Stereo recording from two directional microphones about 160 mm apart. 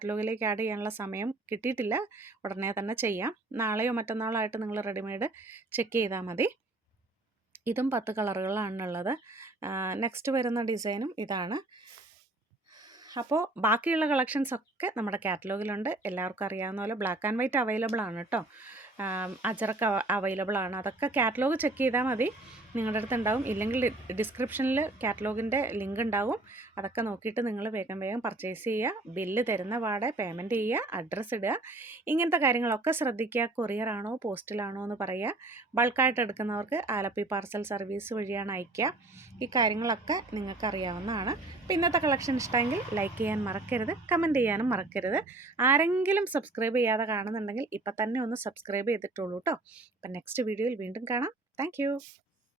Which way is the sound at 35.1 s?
15° right (ahead or behind).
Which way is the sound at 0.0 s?
15° right (ahead or behind).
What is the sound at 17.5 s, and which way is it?
A woman's voice, 10° right (ahead or behind).